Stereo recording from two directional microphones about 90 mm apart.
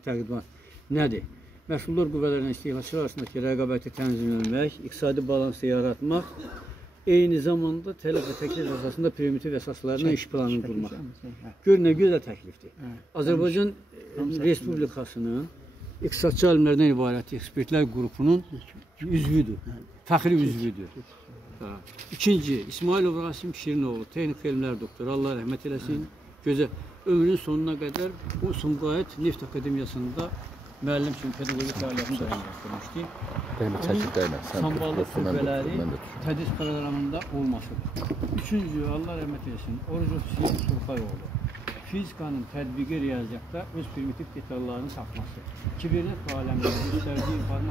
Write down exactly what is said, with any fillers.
Təqdimat nədir? Məhsuldar qüvvələrin istehlakçılar arasındakı rəqabəti tənzimləmək, iqtisadi balansı yaratmaq, eyni zamanda tələb və təklif əsasında primitiv əsaslarına iş planını qurmaq. Gör, nə gözəl təklifdir. Azərbaycan Respublikasının iqtisadçı alimlərdən ibarət ekspertlər qrupunun üzvüdür, fəxri üzvüdür. İkinci, İsmailov Rasim Şirinoğlu, texnik elmlər doktoru, Allah rəhmət eləsin, gözəl. Ömrünün sonuna qədər o Sumqayıt Neft Akademiyasında müəllim kimi pedaqoji fəaliyyətini davam etdirmişdi. Samballı qüvvələri tədris proqramında olmasıdır. Üçüncü, Allah rəhmət eləsin, Oruc Hüseyin Sultayoğlu. Fizikanın tətbiqi riyaziyyatda öz primitiv detallarını saxması. Kibernet aləminin göstərdiyi informasiya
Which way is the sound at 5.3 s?
30° left (ahead or behind).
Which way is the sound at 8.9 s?
35° left (ahead or behind).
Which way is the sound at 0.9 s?
25° left (ahead or behind).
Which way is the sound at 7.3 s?
35° left (ahead or behind).